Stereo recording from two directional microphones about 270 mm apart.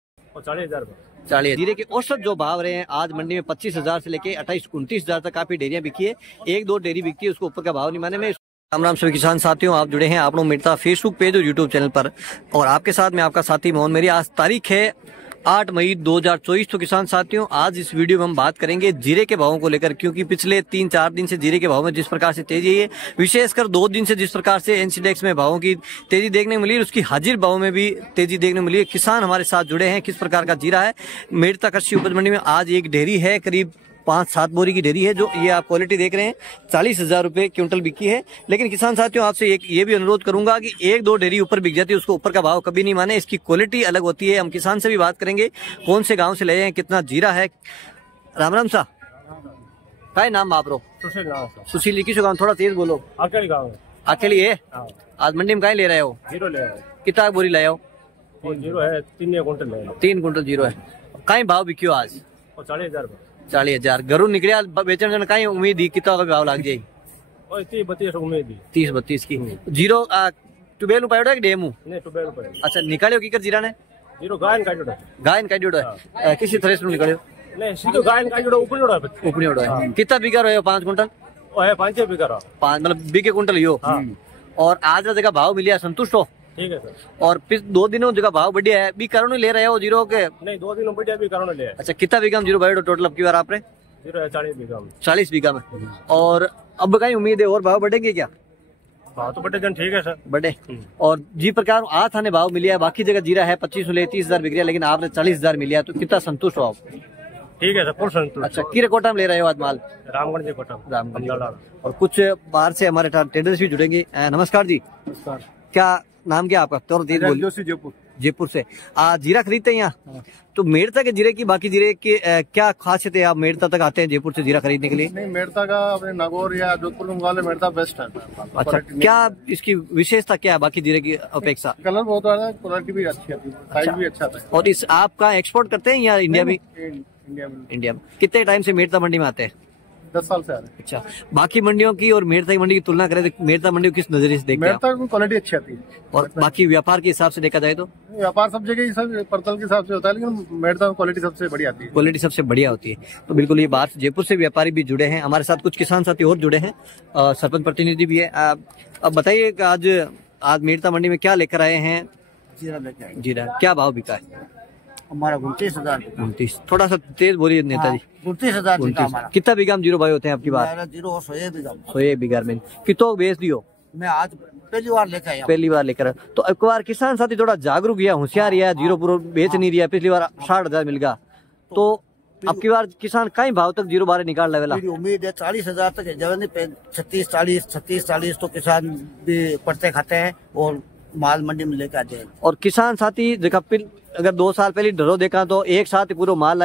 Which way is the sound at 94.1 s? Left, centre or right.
Centre.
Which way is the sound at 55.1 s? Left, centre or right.
Right.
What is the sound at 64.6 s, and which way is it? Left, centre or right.
Speech, right.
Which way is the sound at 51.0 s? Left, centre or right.
Centre.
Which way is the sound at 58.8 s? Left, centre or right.
Left.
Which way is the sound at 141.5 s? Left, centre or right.
Centre.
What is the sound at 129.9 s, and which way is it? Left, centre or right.
Speech, centre.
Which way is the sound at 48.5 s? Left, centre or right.
Right.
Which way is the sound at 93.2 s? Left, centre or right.
Centre.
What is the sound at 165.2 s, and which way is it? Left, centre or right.
Speech, centre.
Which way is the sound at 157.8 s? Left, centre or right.
Centre.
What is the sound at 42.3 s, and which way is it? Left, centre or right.
Speech, centre.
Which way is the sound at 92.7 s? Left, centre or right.
Right.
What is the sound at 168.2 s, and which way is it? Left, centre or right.
Speech, centre.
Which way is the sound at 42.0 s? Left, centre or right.
Centre.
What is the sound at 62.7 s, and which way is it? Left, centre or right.
Speech, centre.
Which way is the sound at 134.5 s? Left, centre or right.
Centre.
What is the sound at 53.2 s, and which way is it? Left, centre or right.
Speech, left.